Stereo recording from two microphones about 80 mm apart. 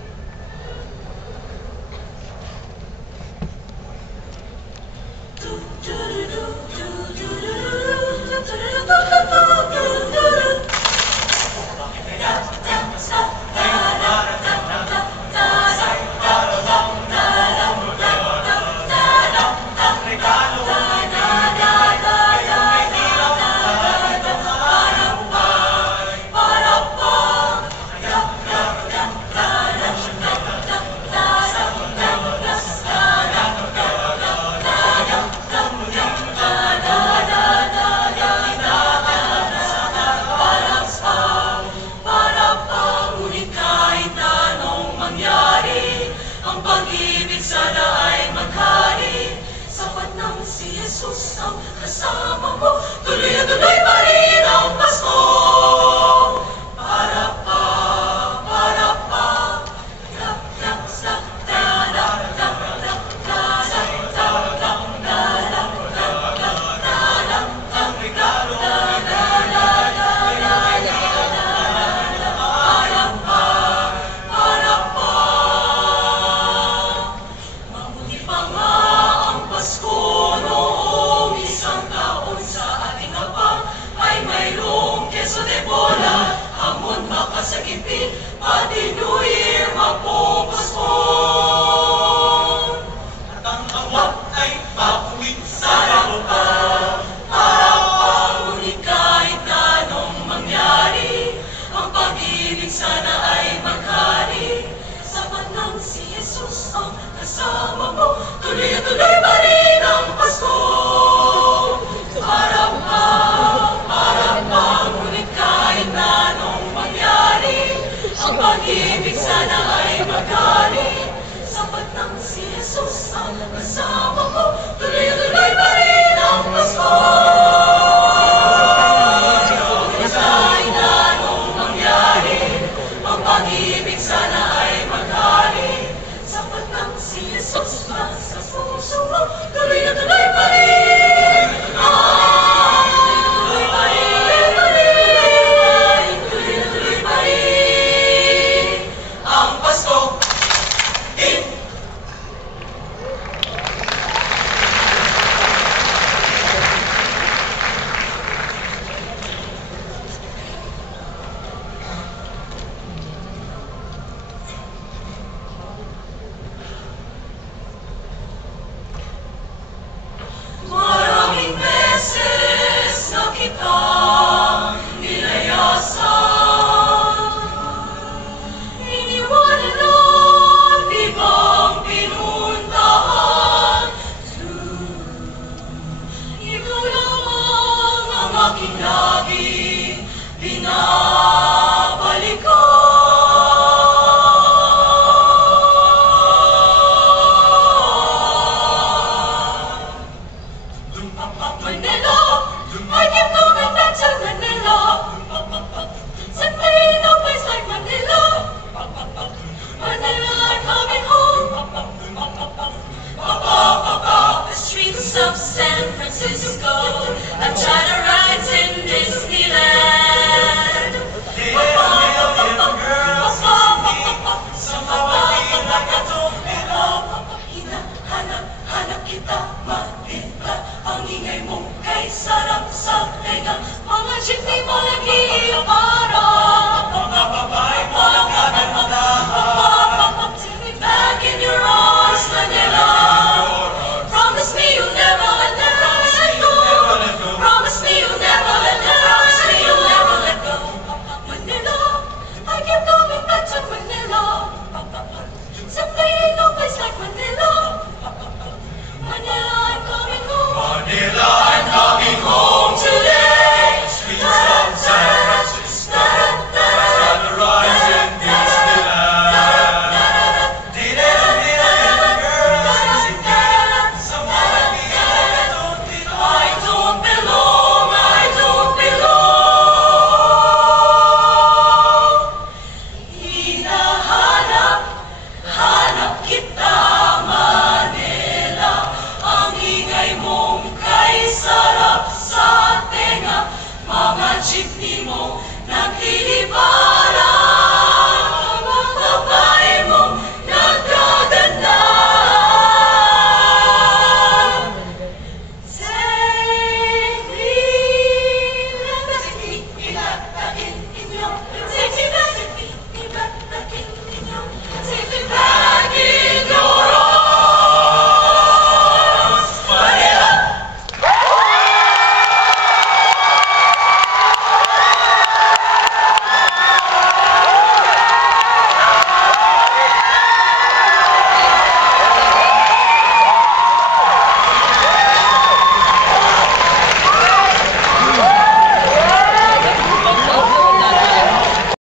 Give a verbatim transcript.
Ikaw lamang ang aking laging binabalikan. Manila, I give no back to Manila. Some day no place like Manila. Manila, I'm coming home. The streets of San Francisco, I'm trying to ride in Disneyland. Hey, million girls in me, somehow I feel like I don't belong. Hinahanap, hanap kita, Manila. Ang ingay mo kay sarap sa tenga. Mga jeepney mo nag-iiyak para mga babae mo lang kagandahan. Take me back in your arms, Manila. Promise me you'll never let go. Promise me you'll never let go. Promise me you'll never let go. Manila, I keep going back to Manila. Someday ain't no place like Manila. Manila, I'm coming home. Manila, I'm coming home today. Streets of San Francisco, trying to rise in Disneyland. Did every girl see me? Somehow I feel like I don't belong. I don't belong. I don't belong. Hinahanap, hanap kita, Manila. Ang ingay mong kay sarap sa tenga. Mga jeepney mo nagtitipara. Mga babae mo nagkagandahan. Take me, take me back in inyo. Take me back, take me back in inyo. Take me back in your arms, Manila.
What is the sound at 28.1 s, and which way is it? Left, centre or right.
Music, left.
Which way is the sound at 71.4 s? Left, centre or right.
Left.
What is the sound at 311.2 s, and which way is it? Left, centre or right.
Music, left.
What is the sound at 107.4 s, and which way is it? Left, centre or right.
Choir, left.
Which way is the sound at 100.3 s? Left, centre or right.
Left.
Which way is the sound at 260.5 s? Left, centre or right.
Left.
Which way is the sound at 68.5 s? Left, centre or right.
Left.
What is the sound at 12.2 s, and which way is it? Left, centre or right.
Choir, left.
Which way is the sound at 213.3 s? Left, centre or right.
Left.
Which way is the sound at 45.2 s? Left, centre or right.
Left.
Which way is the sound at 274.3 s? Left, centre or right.
Left.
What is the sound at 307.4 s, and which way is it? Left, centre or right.
Choir, left.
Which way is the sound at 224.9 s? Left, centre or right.
Left.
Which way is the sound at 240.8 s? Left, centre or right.
Left.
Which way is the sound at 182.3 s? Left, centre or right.
Left.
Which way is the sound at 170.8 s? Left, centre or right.
Left.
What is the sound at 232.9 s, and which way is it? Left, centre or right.
Choir, left.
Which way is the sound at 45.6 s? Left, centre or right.
Left.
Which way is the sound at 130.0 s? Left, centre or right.
Left.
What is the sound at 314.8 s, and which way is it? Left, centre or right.
Choir, left.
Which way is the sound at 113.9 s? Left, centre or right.
Left.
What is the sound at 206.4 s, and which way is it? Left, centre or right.
Music, left.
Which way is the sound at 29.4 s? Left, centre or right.
Left.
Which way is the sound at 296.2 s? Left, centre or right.
Left.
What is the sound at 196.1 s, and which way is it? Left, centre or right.
Music, left.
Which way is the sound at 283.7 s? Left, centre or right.
Left.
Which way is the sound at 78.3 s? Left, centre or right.
Left.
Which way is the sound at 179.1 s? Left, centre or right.
Left.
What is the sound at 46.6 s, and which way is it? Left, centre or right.
Chant, left.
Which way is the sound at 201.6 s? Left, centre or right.
Left.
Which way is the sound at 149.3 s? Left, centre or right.
Left.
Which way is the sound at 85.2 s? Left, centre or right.
Left.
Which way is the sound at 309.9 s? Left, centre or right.
Left.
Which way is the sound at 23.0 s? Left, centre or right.
Left.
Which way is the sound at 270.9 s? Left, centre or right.
Left.